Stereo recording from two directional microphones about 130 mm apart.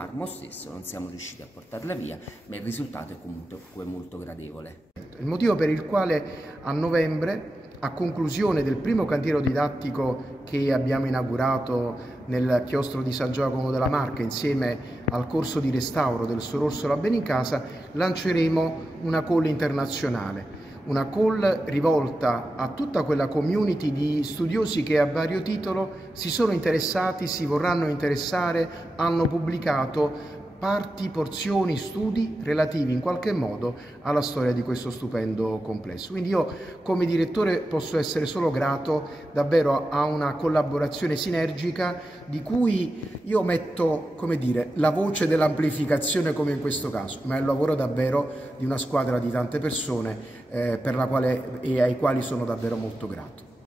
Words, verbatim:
Marmo stesso, non siamo riusciti a portarla via, ma il risultato è comunque molto gradevole. Il motivo per il quale a novembre, a conclusione del primo cantiere didattico che abbiamo inaugurato nel chiostro di San Giacomo della Marca insieme al corso di restauro del Suor Orsola Benincasa, lanceremo una call internazionale. Una call rivolta a tutta quella community di studiosi che a vario titolo si sono interessati, si vorranno interessare, hanno pubblicato parti, porzioni, studi relativi in qualche modo alla storia di questo stupendo complesso. Quindi io come direttore posso essere solo grato davvero a una collaborazione sinergica di cui io metto, come dire, la voce dell'amplificazione come in questo caso, ma è il lavoro davvero di una squadra di tante persone eh, per la quale e ai quali sono davvero molto grato.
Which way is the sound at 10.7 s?
Centre (ahead or behind).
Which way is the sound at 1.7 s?
20° left (ahead or behind).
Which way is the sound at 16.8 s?
Centre (ahead or behind).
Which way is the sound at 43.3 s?
10° left (ahead or behind).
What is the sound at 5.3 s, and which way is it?
Speech, 5° right (ahead or behind).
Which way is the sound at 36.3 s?
Centre (ahead or behind).